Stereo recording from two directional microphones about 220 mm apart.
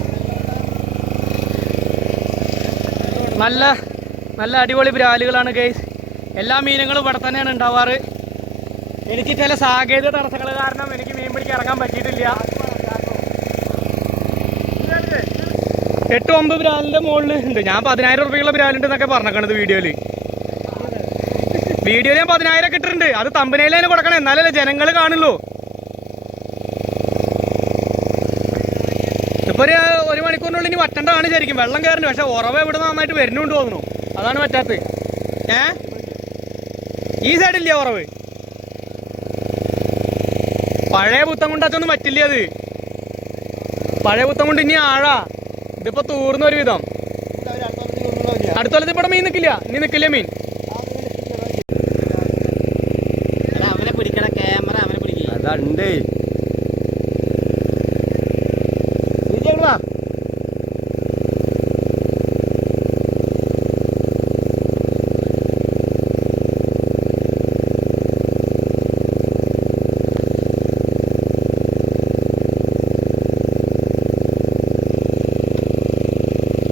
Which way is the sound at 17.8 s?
5° left (ahead or behind).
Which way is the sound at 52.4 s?
30° left (ahead or behind).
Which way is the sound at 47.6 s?
45° right (ahead or behind).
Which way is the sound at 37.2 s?
15° left (ahead or behind).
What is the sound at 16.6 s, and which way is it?
A man's voice, 30° right (ahead or behind).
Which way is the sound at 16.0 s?
10° left (ahead or behind).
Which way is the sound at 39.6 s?
45° right (ahead or behind).